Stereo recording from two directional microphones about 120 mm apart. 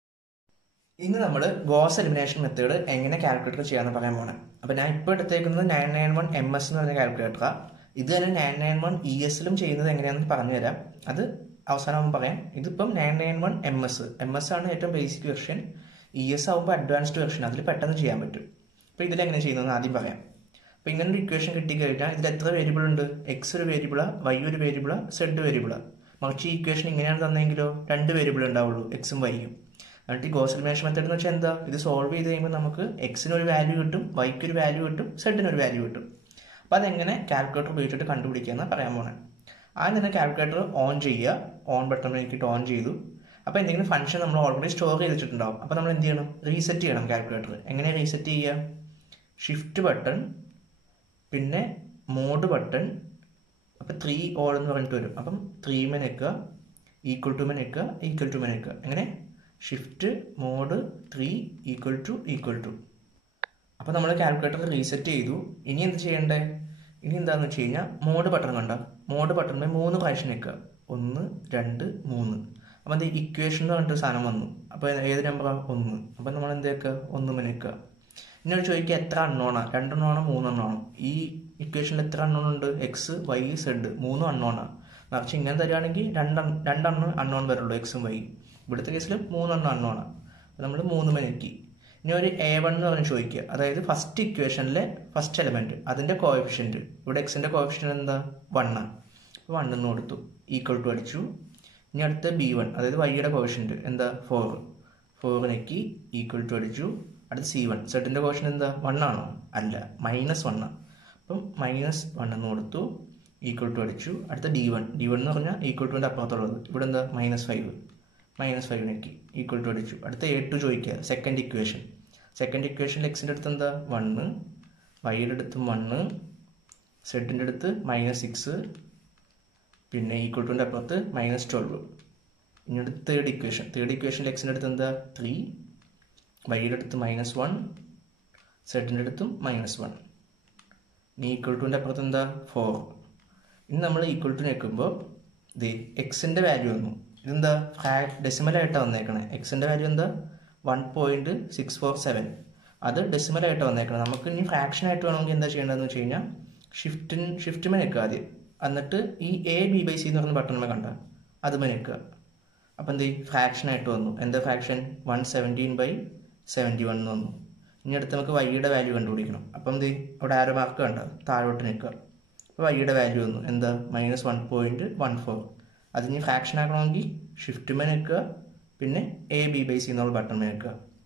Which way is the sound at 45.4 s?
30° right (ahead or behind).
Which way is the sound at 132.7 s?
35° right (ahead or behind).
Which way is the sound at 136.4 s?
35° right (ahead or behind).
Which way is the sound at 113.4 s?
30° right (ahead or behind).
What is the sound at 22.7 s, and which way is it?
A man's voice, 30° right (ahead or behind).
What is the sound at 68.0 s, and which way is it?
A man's voice, 25° right (ahead or behind).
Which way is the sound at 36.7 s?
30° right (ahead or behind).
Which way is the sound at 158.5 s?
35° right (ahead or behind).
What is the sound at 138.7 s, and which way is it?
Speech, 35° right (ahead or behind).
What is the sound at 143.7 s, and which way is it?
Speech, 35° right (ahead or behind).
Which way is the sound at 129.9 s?
35° right (ahead or behind).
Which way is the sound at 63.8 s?
35° right (ahead or behind).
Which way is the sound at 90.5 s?
30° right (ahead or behind).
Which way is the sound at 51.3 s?
30° right (ahead or behind).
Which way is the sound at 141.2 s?
35° right (ahead or behind).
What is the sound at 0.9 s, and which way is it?
A man's voice, 30° right (ahead or behind).